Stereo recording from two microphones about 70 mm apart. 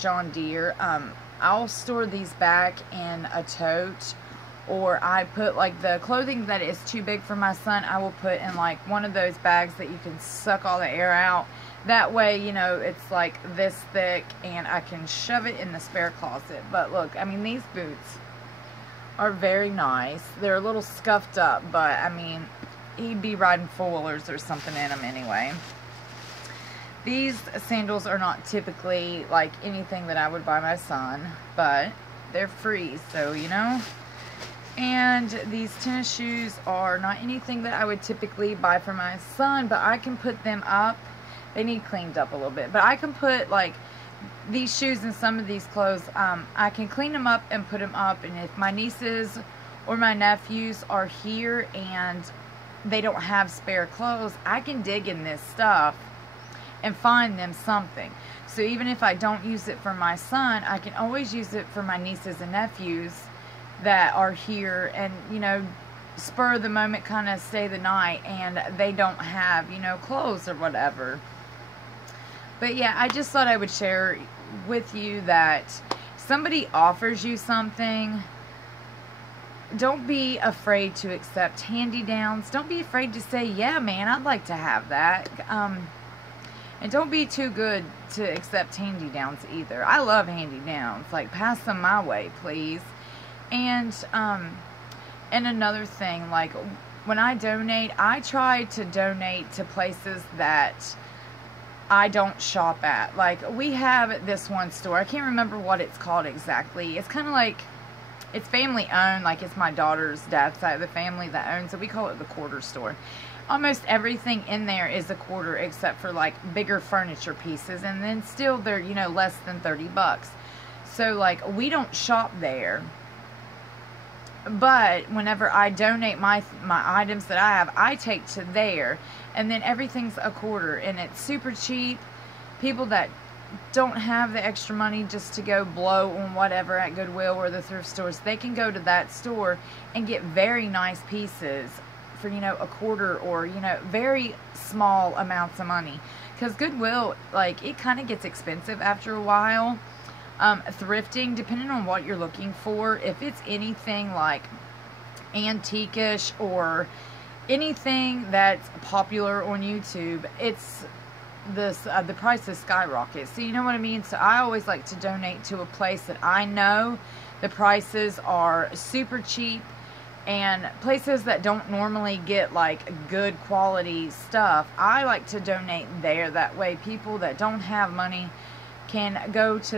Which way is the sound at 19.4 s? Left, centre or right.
Left.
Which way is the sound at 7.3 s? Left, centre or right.
Left.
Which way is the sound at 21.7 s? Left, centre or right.
Left.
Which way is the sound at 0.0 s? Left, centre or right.
Left.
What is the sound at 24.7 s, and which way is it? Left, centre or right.
Speech, left.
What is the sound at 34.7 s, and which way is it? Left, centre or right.
Speech, centre.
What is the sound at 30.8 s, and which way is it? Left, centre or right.
Speech, left.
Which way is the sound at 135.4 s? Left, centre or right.
Left.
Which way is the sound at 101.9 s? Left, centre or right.
Left.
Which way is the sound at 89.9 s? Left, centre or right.
Left.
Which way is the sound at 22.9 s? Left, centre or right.
Left.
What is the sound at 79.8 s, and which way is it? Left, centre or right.
A woman's voice, left.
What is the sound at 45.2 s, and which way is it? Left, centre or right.
A woman's voice, left.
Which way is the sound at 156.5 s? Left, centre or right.
Centre.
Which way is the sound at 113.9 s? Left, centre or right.
Left.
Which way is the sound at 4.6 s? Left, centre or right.
Left.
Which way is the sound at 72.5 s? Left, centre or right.
Left.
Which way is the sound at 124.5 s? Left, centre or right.
Left.